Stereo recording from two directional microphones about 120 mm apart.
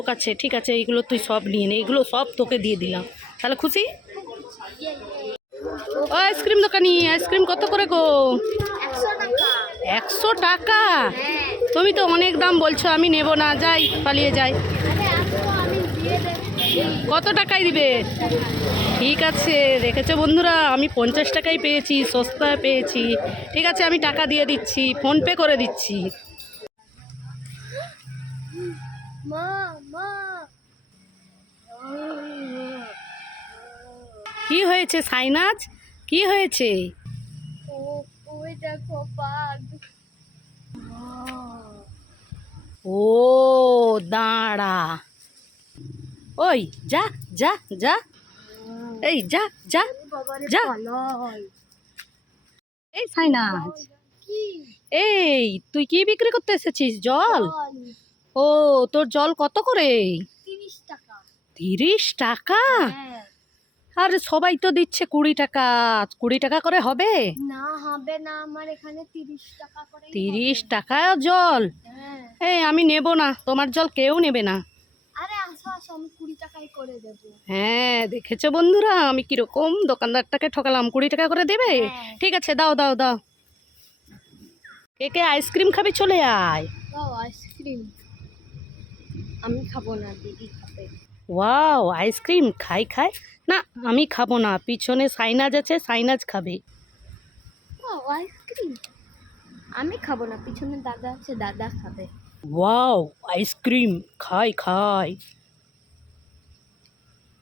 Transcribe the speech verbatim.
আছে ঠিক আছে, এইগুলো তুই সব নিয়ে নে, এগুলো সব তোকে দিয়ে দিলাম, তাহলে খুশি? ও আইসক্রিম দোকানি, আইসক্রিম কত করে গো? একশো টাকা? তুমি তো অনেক দাম বলছো, আমি নেব না, যাই পালিয়ে যাই। কত টাকায় দিবে? ঠিক আছে, দেখেছো বন্ধুরা, আমি পঞ্চাশ টাকায় পেয়েছি, সস্তায় পেয়েছি। ঠিক আছে, আমি টাকা দিয়ে দিচ্ছি, ফোনপে করে দিচ্ছি। কি হয়েছে সাইনাজ, কি হয়েছে? ও দাঁড়া, ওই যা যা যা, এই যা যা যা। এই সাইনাজ, এই তুই কি বিক্রি করতে এসেছিস? জল? ও তোর জল কত করে? তিরিশ টাকা। তিরিশ টাকা? আরে সবাই তো দিচ্ছে কুড়ি টাকা, কুড়ি টাকা করে হবে না? হবে না, আমার এখানে তিরিশ টাকা করে। তিরিশ টাকা জল? এই আমি নেব না, তোমার জল কেউ নেবে না। আরে আসো আসো, আমি কুড়ি টাকায় করে দেব। হ্যাঁ দেখেছো বন্ধুরা, আমি কিরকম দোকানদারটাকে ঠকালাম, কুড়ি টাকা করে দেবে? ঠিক আছে, দাও দাও দাও। কে কে আইসক্রিম খাবি? চলে আয়। দাও আইসক্রিম। আমি খাবো না, দিদি খাবে। ওয়াও আইসক্রিম, খাই খাই। না আমি খাবো না, পিছনে সাইনাজ আছে, সাইনাজ খাবে। ওয়াও আইসক্রিম, আমি খাবো না, পিছনে দাদা আছে, দাদা খাবে। ওয়াও আইসক্রিম, খাই খাই।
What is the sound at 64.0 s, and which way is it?
A woman's voice, 15° left (ahead or behind).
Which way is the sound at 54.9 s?
5° left (ahead or behind).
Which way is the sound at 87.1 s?
35° right (ahead or behind).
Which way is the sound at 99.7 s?
25° right (ahead or behind).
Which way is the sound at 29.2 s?
35° right (ahead or behind).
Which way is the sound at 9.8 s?
10° left (ahead or behind).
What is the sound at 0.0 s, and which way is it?
Speech, 15° left (ahead or behind).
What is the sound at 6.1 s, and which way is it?
A woman's voice, 5° left (ahead or behind).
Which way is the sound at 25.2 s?
15° left (ahead or behind).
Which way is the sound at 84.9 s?
5° left (ahead or behind).